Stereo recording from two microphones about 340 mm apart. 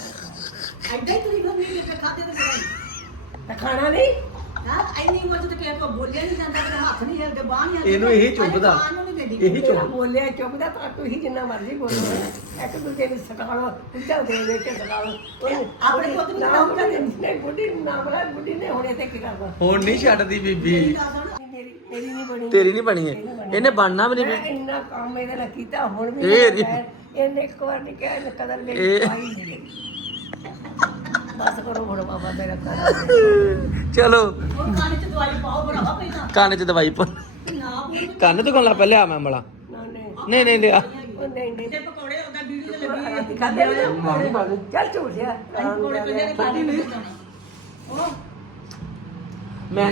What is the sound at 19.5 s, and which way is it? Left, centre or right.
Speech, left.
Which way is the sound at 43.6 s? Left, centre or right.
Left.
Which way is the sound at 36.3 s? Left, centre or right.
Centre.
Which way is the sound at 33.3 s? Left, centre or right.
Centre.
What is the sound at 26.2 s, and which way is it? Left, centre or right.
A man's voice, centre.